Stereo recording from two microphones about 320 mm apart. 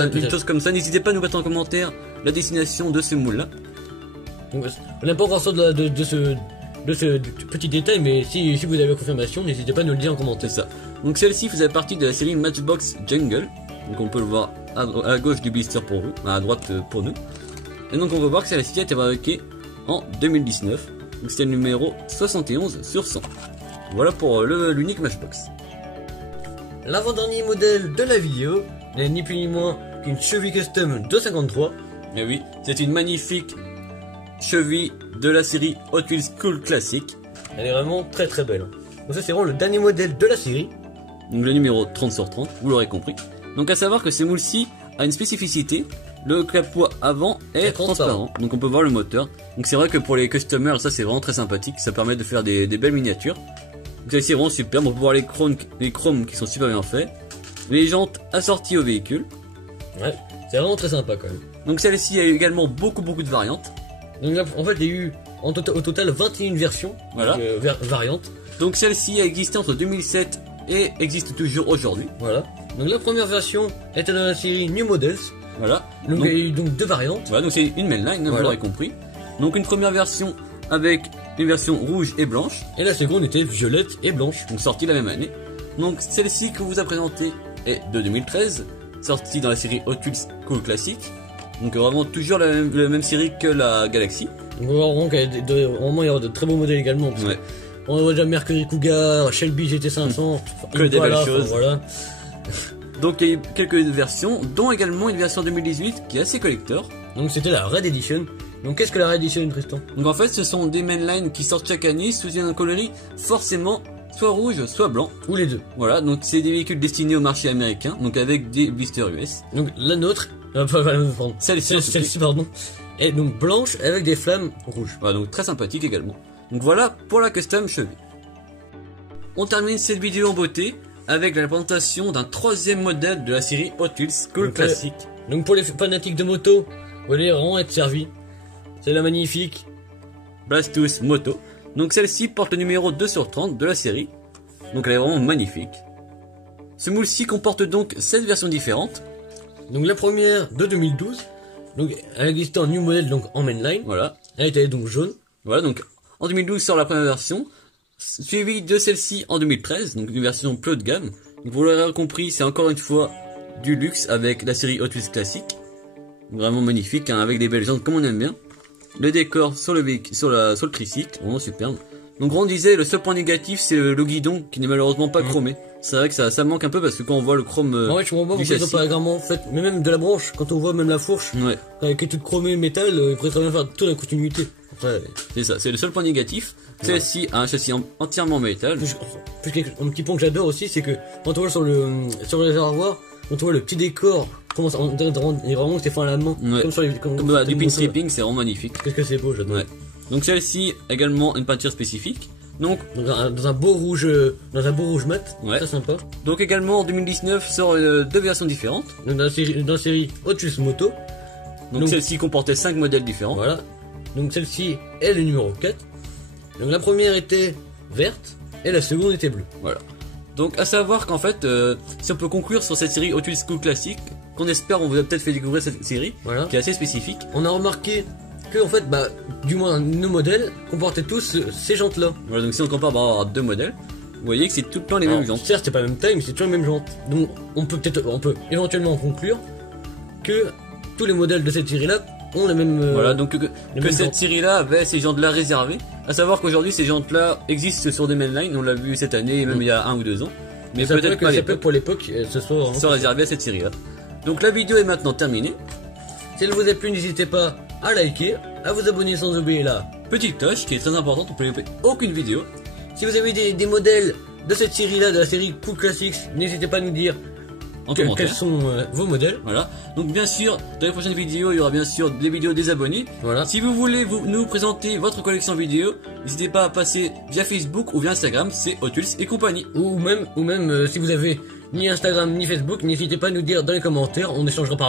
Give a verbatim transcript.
Une chose comme ça, n'hésitez pas à nous mettre en commentaire la destination de ce moule là. On n'a pas encore sorti de, de, de, ce, de ce petit détail, mais si, si vous avez la confirmation, n'hésitez pas à nous le dire en commentaire. Ça. Donc celle-ci faisait partie de la série Matchbox Jungle. Donc on peut le voir à, à gauche du blister pour vous, à droite pour nous. Et donc on va voir que celle-ci a été fabriquée en deux mille dix-neuf. Donc c'était le numéro soixante et onze sur cent. Voilà pour l'unique Matchbox. L'avant-dernier modèle de la vidéo n'est ni plus ni moins qu'une cheville custom deux cinquante-trois. Et oui, c'est une magnifique cheville de la série Hot Wheels Cool Classic. Elle est vraiment très très belle. Donc ça c'est vraiment le dernier modèle de la série. Donc le numéro trente sur trente, vous l'aurez compris. Donc à savoir que ce moule-ci a une spécificité. Le clapois avant est transparent, donc on peut voir le moteur. Donc c'est vrai que pour les customers, ça c'est vraiment très sympathique. Ça permet de faire des, des belles miniatures. Donc c'est vraiment superbe, on peut voir les chromes, les chromes qui sont super bien faits. Les jantes assorties au véhicule. Ouais, c'est vraiment très sympa quand même. Donc celle-ci a eu également beaucoup beaucoup de variantes. Donc en fait il y a eu en total, au total vingt et une versions, voilà. Donc, euh, variantes. Donc celle-ci a existé entre deux mille sept et existe toujours aujourd'hui. Voilà. Donc la première version était dans la série New Models. Voilà. Donc, donc il y a eu donc deux variantes. Voilà, donc c'est une mainline, voilà. Vous l'aurez compris. Donc une première version avec une version rouge et blanche. Et la seconde était violette et blanche. Donc sortie la même année. Donc celle-ci que vous a présentée est de deux mille treize, sortie dans la série Hot Wheels Cool Classic. Donc vraiment toujours la même, la même série que la Galaxy. Donc on va voir qu'il y a de, vraiment, il y aura de très beaux modèles également. Parce ouais. On voit déjà Mercury Cougar, Shelby G T cinq cents. Que des belles choses. Voilà. Donc il y a eu quelques versions, dont également une version deux mille dix-huit qui est assez collector. Donc c'était la Red Edition. Donc qu'est-ce que la Red Edition, Tristan? Donc en fait ce sont des mainlines qui sortent chaque année sous un coloris forcément soit rouge soit blanc. Ou les deux. Voilà, donc c'est des véhicules destinés au marché américain, donc avec des blisters U S. Donc la nôtre, euh, pardon, celle-ci celle pardon, est donc blanche avec des flammes rouges. Voilà, donc très sympathique également. Donc voilà pour la custom cheville. On termine cette vidéo en beauté avec la présentation d'un troisième modèle de la série Hot Wheels Cool donc, Classic. Euh, donc pour les fanatiques de moto, vous allez vraiment être servis. C'est la magnifique Blastus Moto. Donc celle-ci porte le numéro deux sur trente de la série. Donc elle est vraiment magnifique. Ce moule-ci comporte donc sept versions différentes. Donc la première de deux mille douze. Donc elle existait en new model, donc en mainline. Voilà. Elle était donc jaune. Voilà, donc en deux mille douze sort la première version. Suivi de celle-ci en deux mille treize, donc une version plus haut de gamme. Donc vous l'aurez compris, c'est encore une fois du luxe avec la série Hot Wheels Classic. Vraiment magnifique, hein, avec des belles jantes comme on aime bien. Le décor sur le, sur la, sur le tricycle, vraiment superbe. Donc on disait, le seul point négatif c'est le, le guidon qui n'est malheureusement pas mmh. chromé. C'est vrai que ça, ça manque un peu parce que quand on voit le chrome euh, ouais, je comprends pas du châssis. Pas vraiment, en fait, mais même de la branche, quand on voit même la fourche, ouais. Avec toute chromée métal, euh, il pourrait très bien faire toute la continuité. Après, c'est ça, c'est le seul point négatif. Celle-ci a un châssis en, entièrement métal. Plus, un petit point que j'adore aussi, c'est que quand on voit sur le sur le réservoir, quand on voit le petit décor, comment ça, on dirait vraiment que c'est fait à la main, ouais. Comme sur les comme, comme bah, du pin stripping, c'est vraiment magnifique. Qu'est-ce que c'est beau, j'adore. Ouais. Donc celle-ci également une peinture spécifique. Donc dans un, dans un beau rouge, dans un beau rouge mat, ouais. Très sympa. Donc également en deux mille dix-neuf sort euh, deux versions différentes. Donc dans la série, dans la série Hot Wheels Moto. Donc, Donc celle-ci comportait cinq modèles différents. Voilà. Donc celle-ci est le numéro quatre. Donc la première était verte et la seconde était bleue. Voilà. Donc à savoir qu'en fait, euh, si on peut conclure sur cette série Hot Wheels Cool Classic, qu'on espère on vous a peut-être fait découvrir cette série, voilà. Qui est assez spécifique. On a remarqué que en fait, bah, du moins nos modèles comportaient tous euh, ces jantes-là. Voilà, donc si on compare bah, à deux modèles, vous voyez que c'est tout le temps les Alors, mêmes jantes. Certes, c'est pas la même taille, mais c'est toujours les mêmes jantes. Donc on peut peut-être, on peut éventuellement conclure que tous les modèles de cette série-là ont les mêmes. Euh, voilà, donc que, que cette série-là avait ces jantes-là réservées. À savoir qu'aujourd'hui, ces jantes-là existent sur des mainlines. On l'a vu cette année, même mmh. il y a un ou deux ans. Mais peut-être que ça peut pour l'époque, ce soit, soit réservé à cette série-là. Donc la vidéo est maintenant terminée. Si elle vous a plu, n'hésitez pas à liker, à vous abonner sans oublier la petite cloche qui est très importante pour ne louper aucune vidéo. Si vous avez des, des modèles de cette série-là, de la série Cool Classics, n'hésitez pas à nous dire en que, quels sont euh, vos modèles. Voilà. Donc bien sûr, dans les prochaines vidéos, il y aura bien sûr des vidéos des abonnés. Voilà. Si vous voulez vous, nous présenter votre collection vidéo, n'hésitez pas à passer via Facebook ou via Instagram, c'est Hot Wheels et compagnie. Ou même, ou même euh, si vous avez ni Instagram ni Facebook, n'hésitez pas à nous dire dans les commentaires, on échangera par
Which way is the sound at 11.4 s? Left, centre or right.
Centre.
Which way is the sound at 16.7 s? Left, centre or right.
Right.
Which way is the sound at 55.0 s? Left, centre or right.
Right.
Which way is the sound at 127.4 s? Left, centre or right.
Centre.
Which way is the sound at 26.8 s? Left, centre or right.
Centre.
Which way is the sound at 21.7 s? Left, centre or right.
Right.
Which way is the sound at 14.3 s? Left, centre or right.
Right.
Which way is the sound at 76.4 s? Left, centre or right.
Left.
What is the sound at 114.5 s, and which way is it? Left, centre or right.
Speech, centre.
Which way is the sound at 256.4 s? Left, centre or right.
Centre.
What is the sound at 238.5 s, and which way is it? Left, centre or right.
Speech, left.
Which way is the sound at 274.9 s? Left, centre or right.
Centre.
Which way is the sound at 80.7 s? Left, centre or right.
Centre.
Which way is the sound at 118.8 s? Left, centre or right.
Centre.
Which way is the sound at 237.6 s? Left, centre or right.
Centre.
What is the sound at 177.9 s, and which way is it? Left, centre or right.
Speech, left.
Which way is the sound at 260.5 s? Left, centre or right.
Right.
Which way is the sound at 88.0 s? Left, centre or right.
Centre.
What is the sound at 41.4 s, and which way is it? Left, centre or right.
Speech, right.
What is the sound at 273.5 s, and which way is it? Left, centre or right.
A man's voice, centre.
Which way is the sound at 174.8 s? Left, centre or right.
Right.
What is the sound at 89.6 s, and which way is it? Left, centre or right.
Speech, centre.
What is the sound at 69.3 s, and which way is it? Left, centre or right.
Speech, centre.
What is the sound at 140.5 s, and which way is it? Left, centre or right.
A man's voice, right.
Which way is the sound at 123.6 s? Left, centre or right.
Centre.